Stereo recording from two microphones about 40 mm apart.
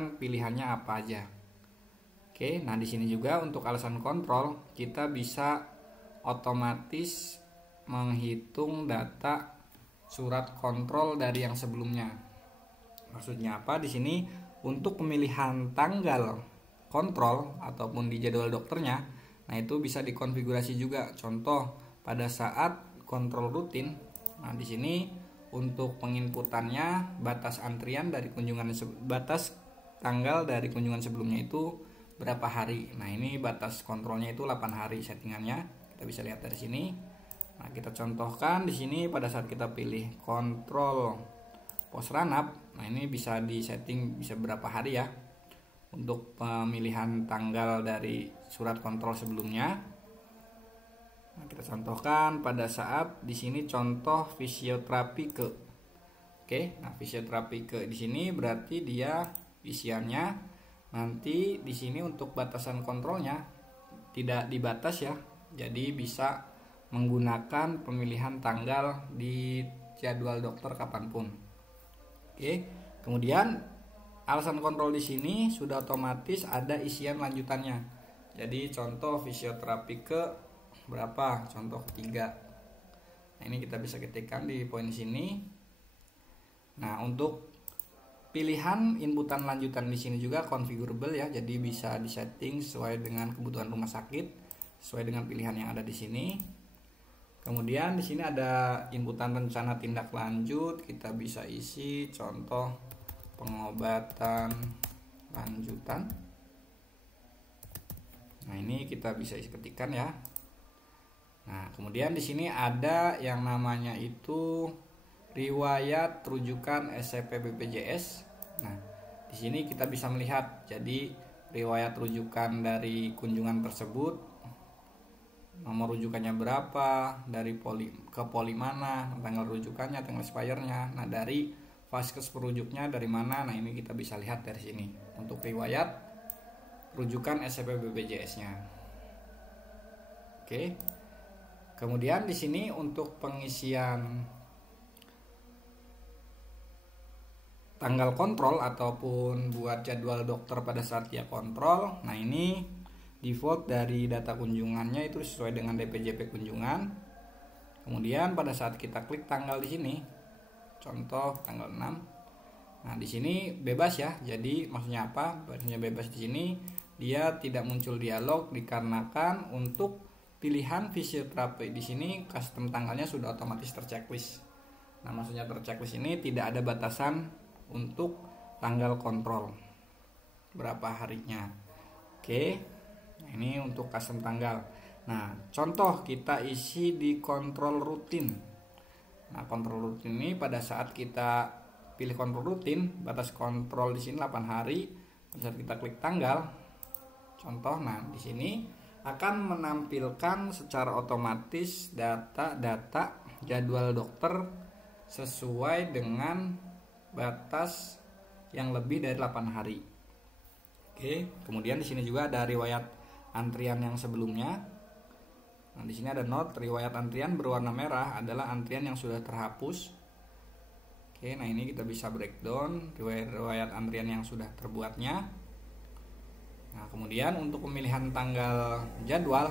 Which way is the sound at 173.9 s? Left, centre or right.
Centre.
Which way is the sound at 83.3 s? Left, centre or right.
Centre.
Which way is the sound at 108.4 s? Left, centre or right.
Centre.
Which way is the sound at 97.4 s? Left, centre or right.
Centre.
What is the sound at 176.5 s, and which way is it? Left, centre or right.
A man's voice, centre.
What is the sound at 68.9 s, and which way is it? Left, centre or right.
Speech, centre.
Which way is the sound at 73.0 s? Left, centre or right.
Centre.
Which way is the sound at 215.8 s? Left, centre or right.
Centre.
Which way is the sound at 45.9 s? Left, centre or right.
Centre.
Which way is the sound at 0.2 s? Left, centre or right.
Centre.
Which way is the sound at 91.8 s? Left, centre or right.
Centre.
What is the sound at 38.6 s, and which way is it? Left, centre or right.
Speech, centre.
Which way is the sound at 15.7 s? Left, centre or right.
Centre.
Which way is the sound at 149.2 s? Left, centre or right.
Centre.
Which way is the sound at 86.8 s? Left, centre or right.
Centre.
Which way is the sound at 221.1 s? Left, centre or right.
Centre.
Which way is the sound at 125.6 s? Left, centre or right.
Centre.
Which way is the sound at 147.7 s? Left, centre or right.
Centre.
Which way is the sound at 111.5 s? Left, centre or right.
Centre.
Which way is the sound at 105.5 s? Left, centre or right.
Centre.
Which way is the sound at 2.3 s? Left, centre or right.
Centre.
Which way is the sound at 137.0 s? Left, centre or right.
Centre.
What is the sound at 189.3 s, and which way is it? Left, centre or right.
Speech, centre.